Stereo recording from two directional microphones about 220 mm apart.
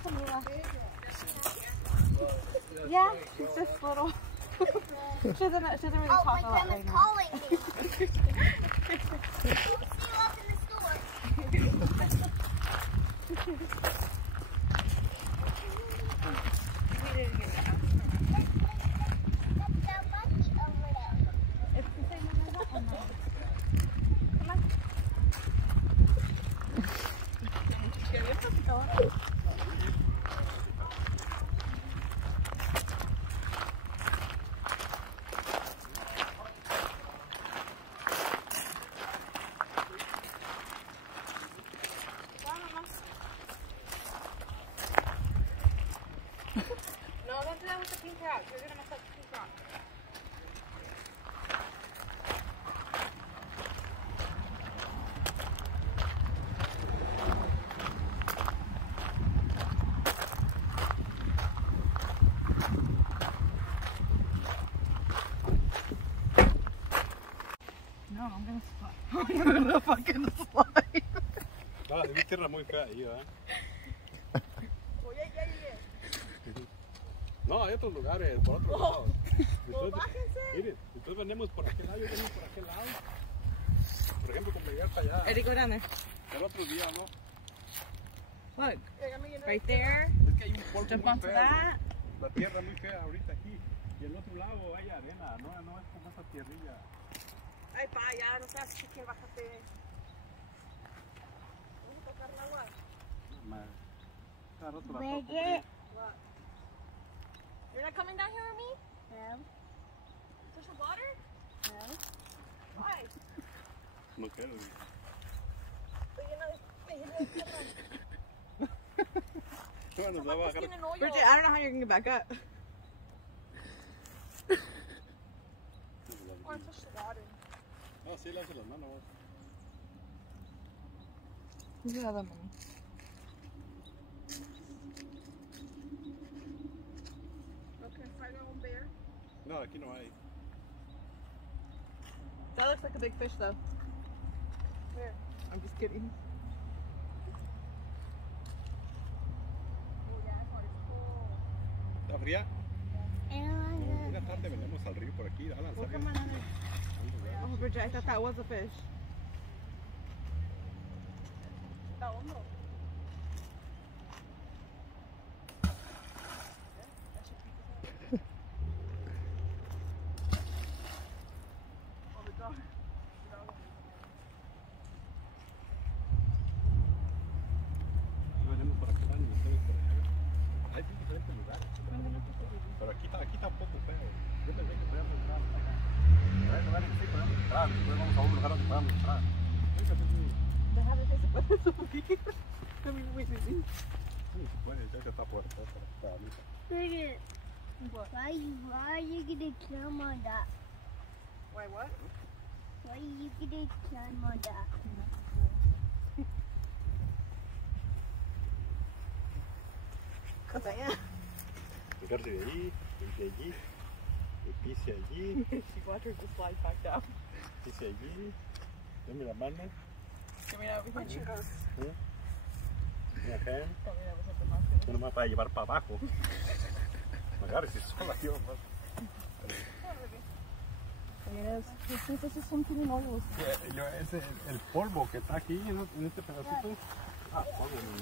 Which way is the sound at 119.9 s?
50° left (ahead or behind).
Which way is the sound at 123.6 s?
20° left (ahead or behind).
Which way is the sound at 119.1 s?
50° left (ahead or behind).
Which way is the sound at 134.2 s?
40° right (ahead or behind).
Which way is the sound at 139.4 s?
50° left (ahead or behind).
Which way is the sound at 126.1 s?
Centre (ahead or behind).